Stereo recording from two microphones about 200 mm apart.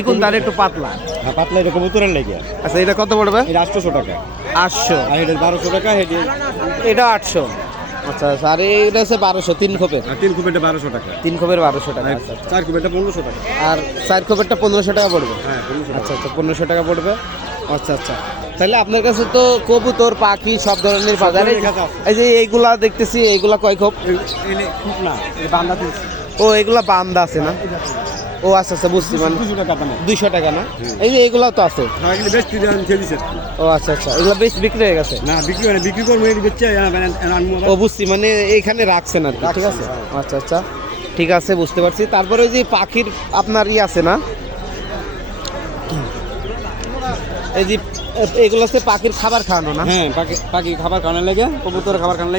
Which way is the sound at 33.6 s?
20° right (ahead or behind).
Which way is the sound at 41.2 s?
5° right (ahead or behind).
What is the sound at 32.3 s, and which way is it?
Speech, 60° left (ahead or behind).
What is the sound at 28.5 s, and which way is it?
Speech, 20° right (ahead or behind).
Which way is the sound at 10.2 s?
70° right (ahead or behind).